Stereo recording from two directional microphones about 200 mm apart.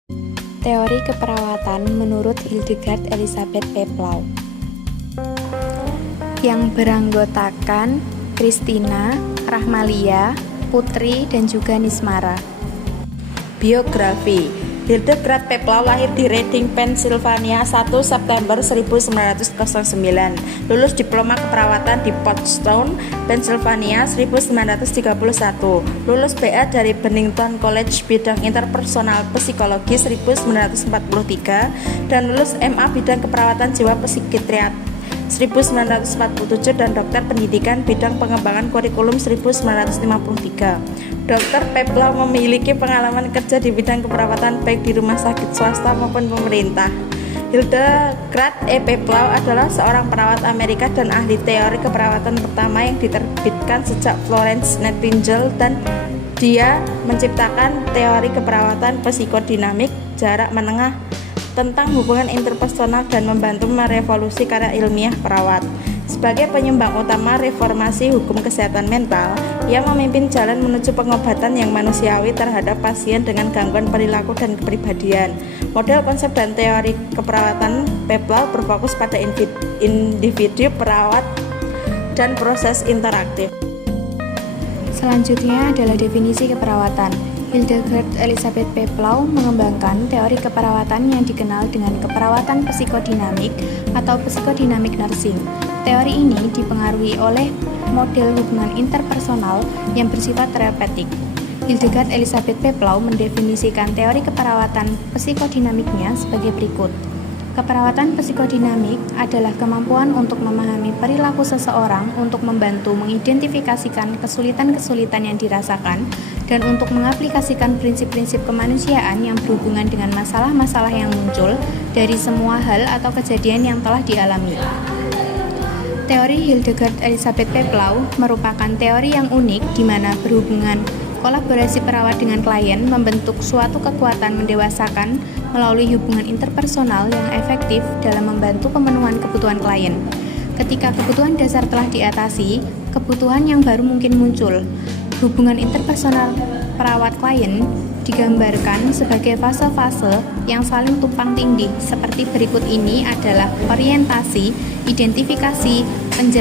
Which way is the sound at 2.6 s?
35° left (ahead or behind).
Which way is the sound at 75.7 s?
40° left (ahead or behind).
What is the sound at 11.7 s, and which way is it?
Speech, 45° left (ahead or behind).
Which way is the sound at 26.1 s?
45° left (ahead or behind).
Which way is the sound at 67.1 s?
40° left (ahead or behind).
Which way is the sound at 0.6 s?
35° left (ahead or behind).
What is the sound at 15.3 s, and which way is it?
A woman's voice, 40° left (ahead or behind).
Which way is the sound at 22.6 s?
45° left (ahead or behind).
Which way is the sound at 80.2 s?
40° left (ahead or behind).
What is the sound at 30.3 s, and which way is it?
A woman's voice, 45° left (ahead or behind).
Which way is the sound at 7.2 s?
55° left (ahead or behind).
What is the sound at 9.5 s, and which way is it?
Speech, 55° left (ahead or behind).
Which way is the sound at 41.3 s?
40° left (ahead or behind).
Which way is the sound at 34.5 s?
45° left (ahead or behind).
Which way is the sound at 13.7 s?
40° left (ahead or behind).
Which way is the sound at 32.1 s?
40° left (ahead or behind).